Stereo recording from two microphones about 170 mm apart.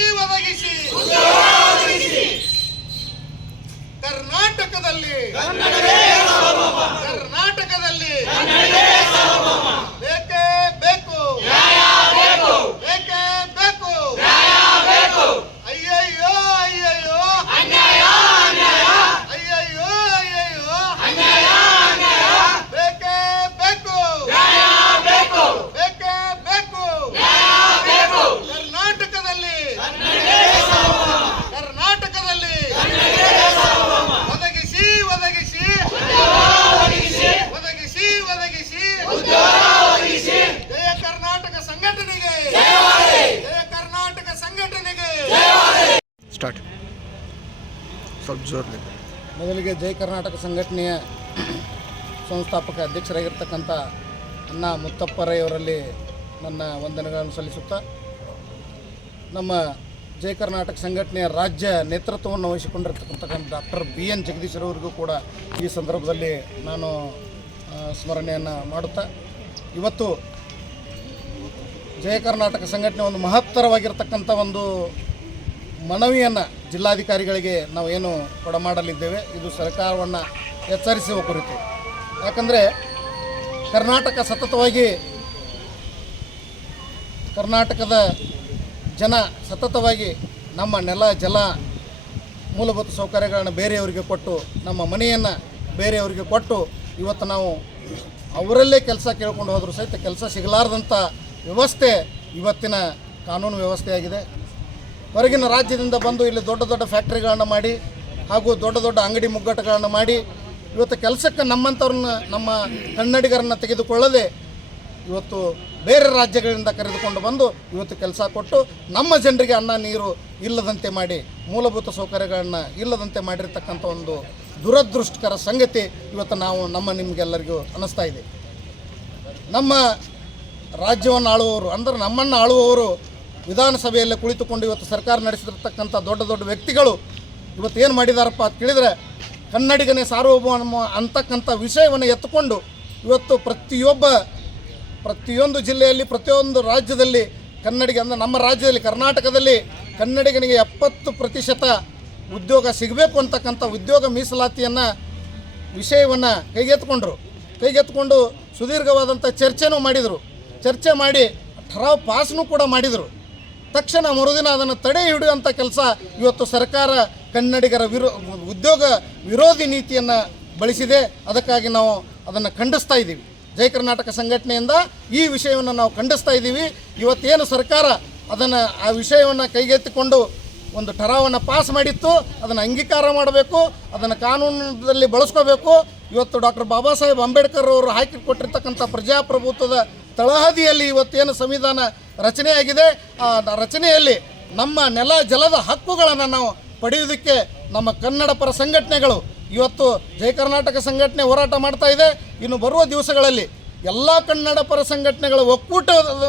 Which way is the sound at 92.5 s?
25° left (ahead or behind).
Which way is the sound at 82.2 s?
25° left (ahead or behind).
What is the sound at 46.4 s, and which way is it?
Speech, 5° left (ahead or behind).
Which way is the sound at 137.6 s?
30° left (ahead or behind).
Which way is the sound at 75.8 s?
30° left (ahead or behind).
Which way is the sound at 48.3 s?
15° right (ahead or behind).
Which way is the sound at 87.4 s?
25° left (ahead or behind).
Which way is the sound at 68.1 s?
25° left (ahead or behind).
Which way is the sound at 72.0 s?
25° left (ahead or behind).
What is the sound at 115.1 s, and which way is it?
A man's voice, 25° left (ahead or behind).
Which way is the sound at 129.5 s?
30° left (ahead or behind).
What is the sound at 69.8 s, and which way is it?
A man's voice, 25° left (ahead or behind).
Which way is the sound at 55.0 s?
30° left (ahead or behind).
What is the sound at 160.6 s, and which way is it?
A man's voice, 30° left (ahead or behind).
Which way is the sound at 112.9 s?
30° left (ahead or behind).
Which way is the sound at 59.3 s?
30° left (ahead or behind).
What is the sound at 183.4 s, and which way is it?
A man's voice, 30° left (ahead or behind).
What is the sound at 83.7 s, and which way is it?
A man's voice, 30° left (ahead or behind).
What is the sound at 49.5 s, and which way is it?
Speech, 25° left (ahead or behind).